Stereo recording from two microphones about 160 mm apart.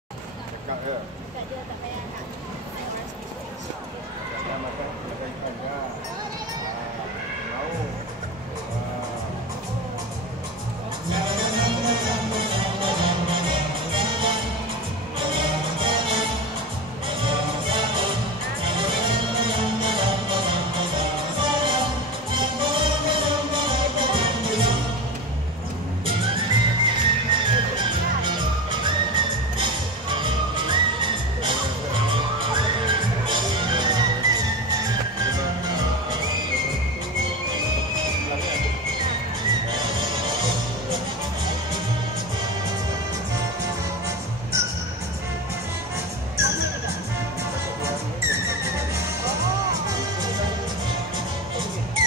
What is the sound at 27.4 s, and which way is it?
Music, 30° right (ahead or behind).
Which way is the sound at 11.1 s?
30° right (ahead or behind).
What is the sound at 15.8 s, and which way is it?
Music, 35° right (ahead or behind).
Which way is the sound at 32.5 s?
30° right (ahead or behind).